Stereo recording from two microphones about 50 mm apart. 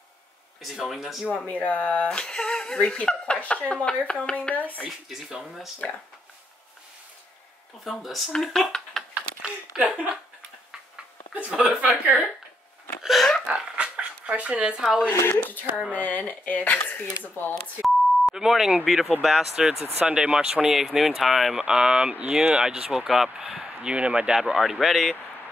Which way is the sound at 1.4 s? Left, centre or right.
Left.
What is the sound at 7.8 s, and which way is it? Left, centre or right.
Speech, centre.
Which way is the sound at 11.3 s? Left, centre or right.
Right.